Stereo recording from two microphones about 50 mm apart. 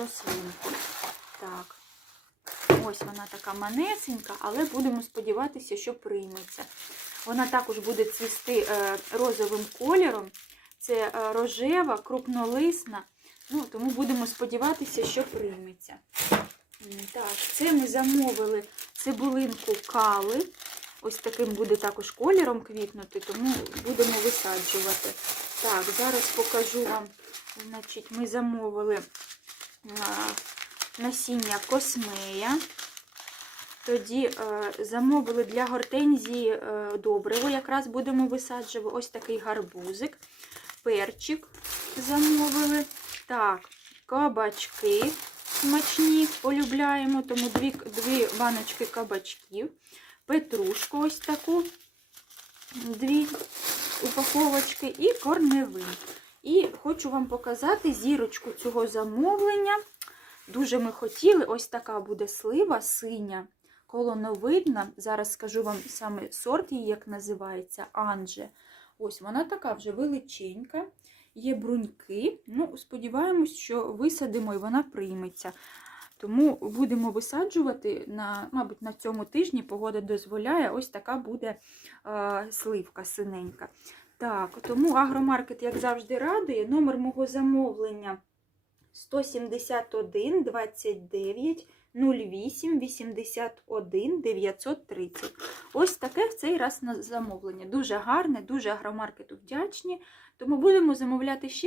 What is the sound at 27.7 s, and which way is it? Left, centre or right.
Speech, right.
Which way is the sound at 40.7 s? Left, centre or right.
Centre.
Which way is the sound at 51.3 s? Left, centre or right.
Right.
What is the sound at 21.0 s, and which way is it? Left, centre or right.
Speech, right.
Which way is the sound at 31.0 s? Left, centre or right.
Right.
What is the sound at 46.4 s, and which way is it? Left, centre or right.
Speech, right.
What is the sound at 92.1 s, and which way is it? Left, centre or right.
Speech, right.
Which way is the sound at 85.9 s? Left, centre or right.
Right.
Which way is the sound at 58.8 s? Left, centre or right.
Left.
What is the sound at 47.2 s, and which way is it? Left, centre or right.
Speech, centre.